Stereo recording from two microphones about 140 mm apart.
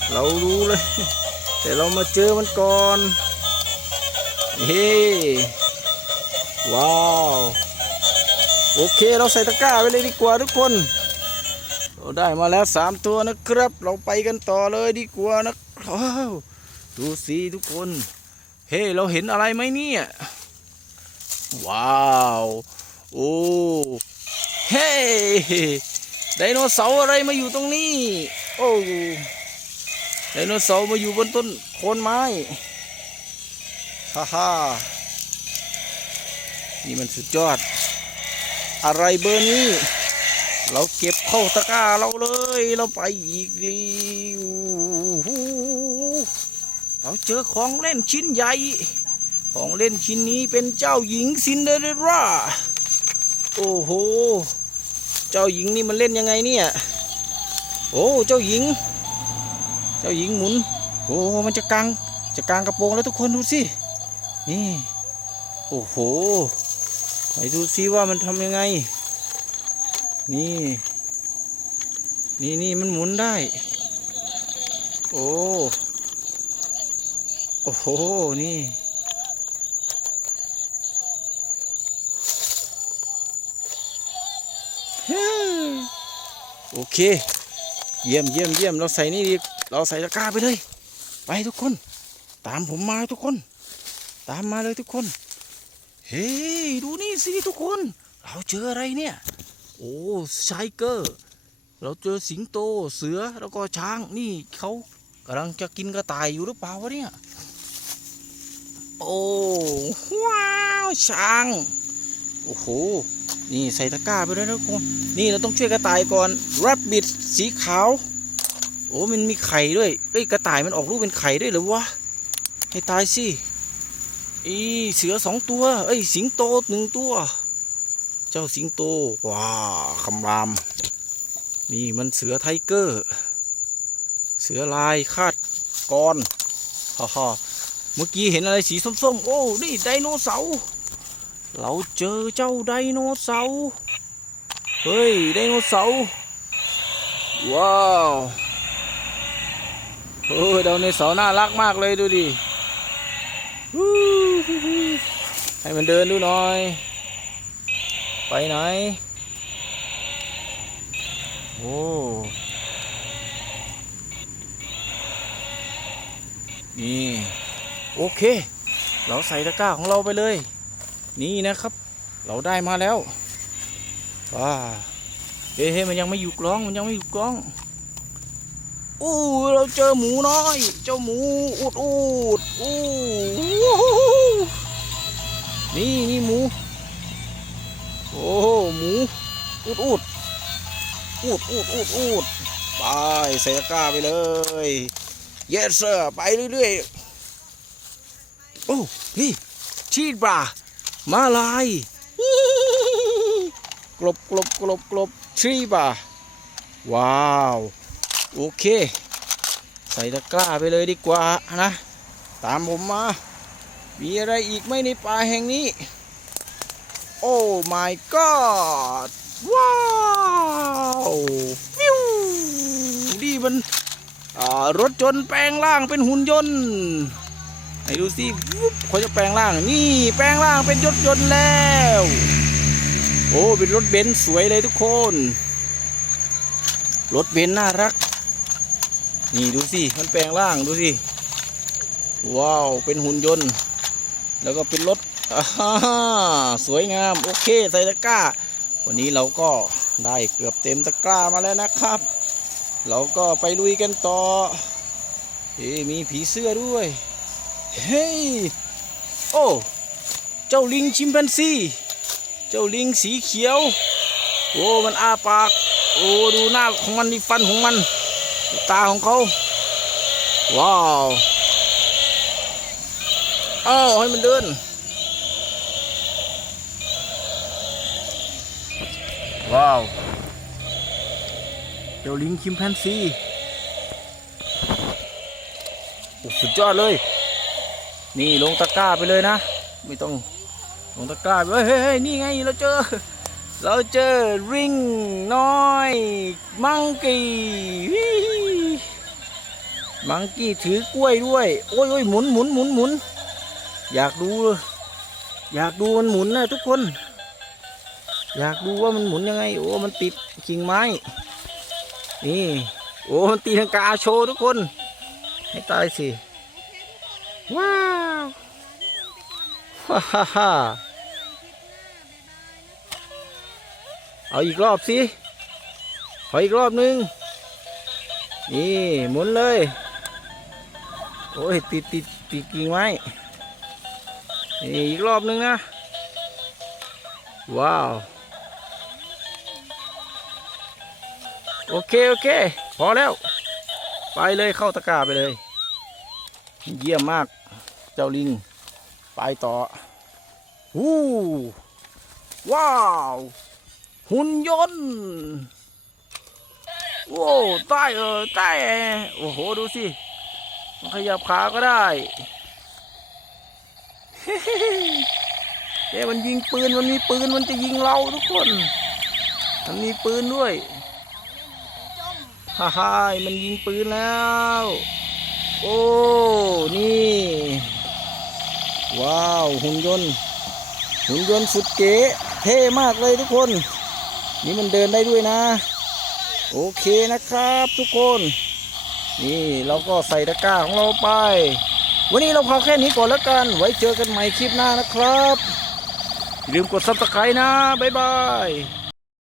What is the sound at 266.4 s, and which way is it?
Cricket, 5° left (ahead or behind).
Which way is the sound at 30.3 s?
5° right (ahead or behind).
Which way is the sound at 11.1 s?
10° right (ahead or behind).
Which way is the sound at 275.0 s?
20° right (ahead or behind).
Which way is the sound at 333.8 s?
15° right (ahead or behind).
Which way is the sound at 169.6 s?
Centre (ahead or behind).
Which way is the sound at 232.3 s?
90° right.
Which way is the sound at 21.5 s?
Centre (ahead or behind).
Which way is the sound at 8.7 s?
35° right (ahead or behind).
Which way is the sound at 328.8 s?
10° right (ahead or behind).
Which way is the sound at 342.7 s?
5° right (ahead or behind).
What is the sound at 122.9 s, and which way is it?
Cricket, centre (ahead or behind).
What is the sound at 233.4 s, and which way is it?
Speech, 10° right (ahead or behind).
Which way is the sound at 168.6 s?
20° left (ahead or behind).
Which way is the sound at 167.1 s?
5° left (ahead or behind).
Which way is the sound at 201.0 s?
10° left (ahead or behind).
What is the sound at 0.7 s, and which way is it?
Speech, 15° right (ahead or behind).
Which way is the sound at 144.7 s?
15° left (ahead or behind).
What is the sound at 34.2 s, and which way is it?
Speech, 5° left (ahead or behind).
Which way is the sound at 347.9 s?
25° right (ahead or behind).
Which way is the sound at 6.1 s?
25° right (ahead or behind).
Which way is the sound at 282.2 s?
20° right (ahead or behind).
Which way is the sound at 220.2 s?
Centre (ahead or behind).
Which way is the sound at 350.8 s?
Centre (ahead or behind).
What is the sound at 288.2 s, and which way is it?
Speech, 10° right (ahead or behind).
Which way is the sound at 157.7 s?
5° left (ahead or behind).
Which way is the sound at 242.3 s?
5° left (ahead or behind).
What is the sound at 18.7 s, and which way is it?
Speech, 5° right (ahead or behind).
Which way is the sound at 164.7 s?
10° left (ahead or behind).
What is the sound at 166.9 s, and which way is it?
Speech, 10° right (ahead or behind).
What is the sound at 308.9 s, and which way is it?
Speech, 35° right (ahead or behind).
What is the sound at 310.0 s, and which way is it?
Speech, 30° right (ahead or behind).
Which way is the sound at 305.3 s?
20° right (ahead or behind).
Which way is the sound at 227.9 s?
10° right (ahead or behind).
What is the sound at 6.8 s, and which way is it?
Speech, 40° right (ahead or behind).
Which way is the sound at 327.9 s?
5° right (ahead or behind).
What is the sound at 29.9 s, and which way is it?
Livestock, 20° right (ahead or behind).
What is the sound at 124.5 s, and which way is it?
Cricket, 5° right (ahead or behind).